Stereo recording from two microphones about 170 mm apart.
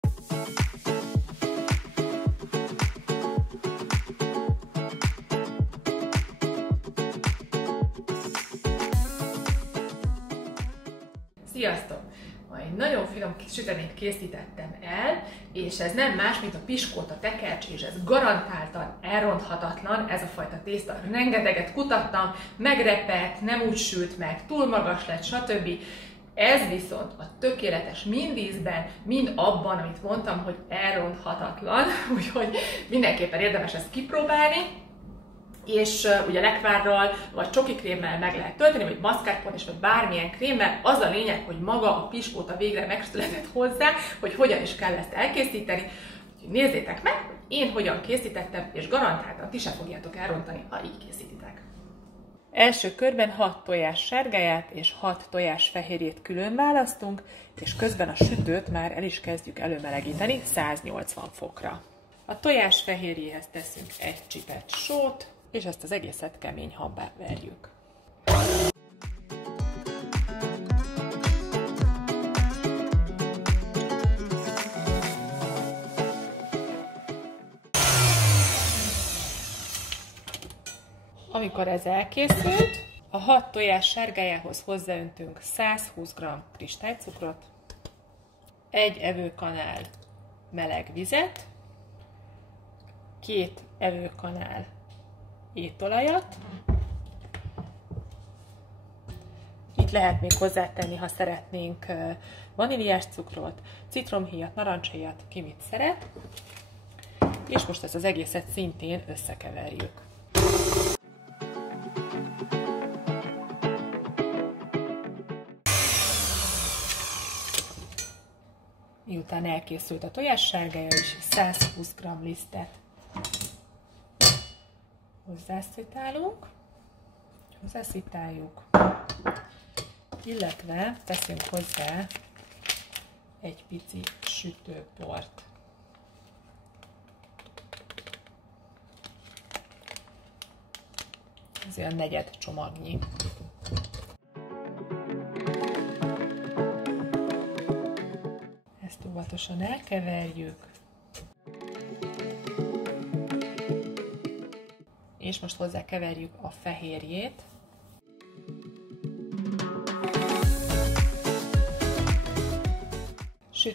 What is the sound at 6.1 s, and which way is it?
Music, 10° left (ahead or behind).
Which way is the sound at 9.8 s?
10° left (ahead or behind).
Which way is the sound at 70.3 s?
Centre (ahead or behind).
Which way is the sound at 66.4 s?
30° left (ahead or behind).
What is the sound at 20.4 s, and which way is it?
Speech, 5° left (ahead or behind).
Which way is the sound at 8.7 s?
Centre (ahead or behind).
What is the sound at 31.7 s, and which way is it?
Speech, centre (ahead or behind).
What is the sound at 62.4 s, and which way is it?
Speech, 45° left (ahead or behind).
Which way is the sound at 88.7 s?
50° left (ahead or behind).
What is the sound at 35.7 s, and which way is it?
Speech, centre (ahead or behind).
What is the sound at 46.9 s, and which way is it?
Speech, centre (ahead or behind).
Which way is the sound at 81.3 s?
40° left (ahead or behind).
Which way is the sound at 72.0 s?
10° left (ahead or behind).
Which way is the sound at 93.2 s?
40° left (ahead or behind).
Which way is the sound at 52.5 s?
10° left (ahead or behind).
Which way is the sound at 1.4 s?
10° left (ahead or behind).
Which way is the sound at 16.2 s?
Centre (ahead or behind).